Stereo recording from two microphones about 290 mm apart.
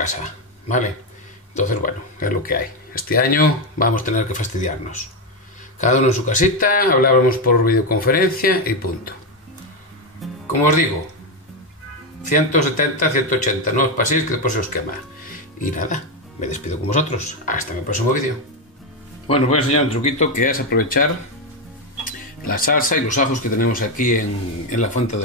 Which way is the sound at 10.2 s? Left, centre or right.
Centre.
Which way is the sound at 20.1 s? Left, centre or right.
Left.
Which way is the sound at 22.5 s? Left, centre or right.
Left.